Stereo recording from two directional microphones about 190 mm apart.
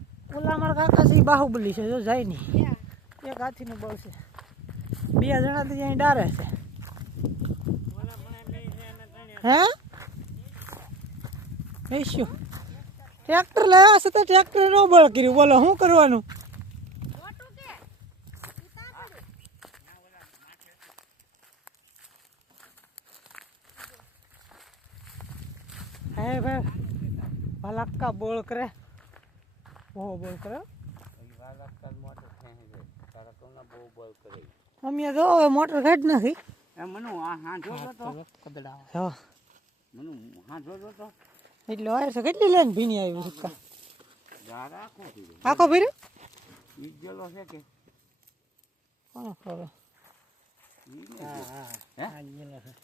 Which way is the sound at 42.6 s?
25° right (ahead or behind).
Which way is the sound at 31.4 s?
20° left (ahead or behind).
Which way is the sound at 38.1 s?
25° left (ahead or behind).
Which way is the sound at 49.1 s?
10° right (ahead or behind).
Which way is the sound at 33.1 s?
25° left (ahead or behind).